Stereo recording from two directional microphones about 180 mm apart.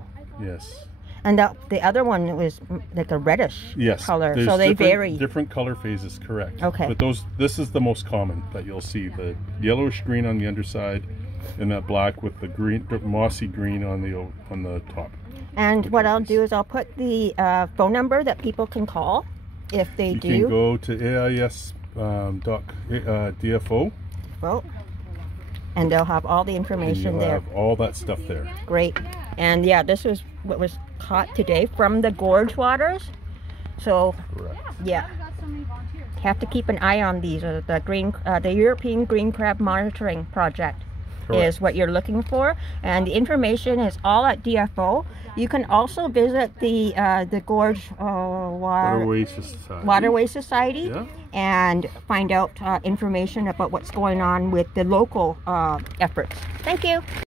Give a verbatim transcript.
Yes. And the, the other one was like a reddish yes, color, so they vary. Different color phases, correct. Okay. But those, this is the most common that you'll see. The yellowish green on the underside, and that black with the green, the mossy green on the on the top. And what I'll do is I'll put the uh, phone number that people can call if they you do. You can go to A I S um, doc, uh, D F O. Well, and they'll have all the information and you'll there. Have all that stuff there. Great. And yeah, this was what was caught today from the gorge waters. So, correct. Yeah, have to keep an eye on these. Uh, the green, uh, the European Green Crab Monitoring Project. Correct. Is what you're looking for, and the information is all at D F O. You can also visit the uh, the Gorge uh, Water, Waterway Society, Waterway Society yeah. and find out uh, information about what's going on with the local uh, efforts. Thank you.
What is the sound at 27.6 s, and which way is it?
Speech, 25° left (ahead or behind).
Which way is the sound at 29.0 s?
35° right (ahead or behind).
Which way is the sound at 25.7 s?
20° right (ahead or behind).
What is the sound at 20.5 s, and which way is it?
Speech, 20° left (ahead or behind).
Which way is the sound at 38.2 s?
5° right (ahead or behind).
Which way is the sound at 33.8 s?
15° right (ahead or behind).